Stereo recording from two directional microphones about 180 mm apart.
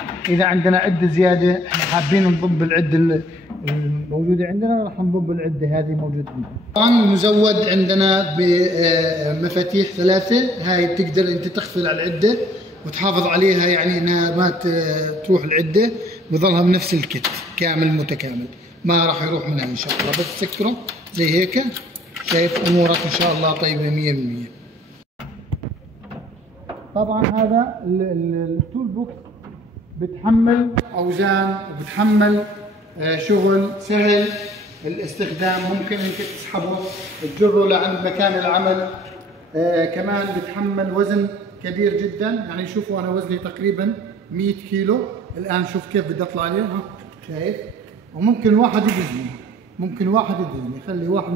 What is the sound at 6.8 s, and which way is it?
A man's voice, 35° right (ahead or behind).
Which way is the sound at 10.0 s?
20° right (ahead or behind).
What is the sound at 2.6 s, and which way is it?
A man's voice, 25° right (ahead or behind).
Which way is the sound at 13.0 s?
45° right (ahead or behind).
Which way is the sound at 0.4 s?
30° right (ahead or behind).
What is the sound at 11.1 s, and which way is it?
A man's voice, 35° right (ahead or behind).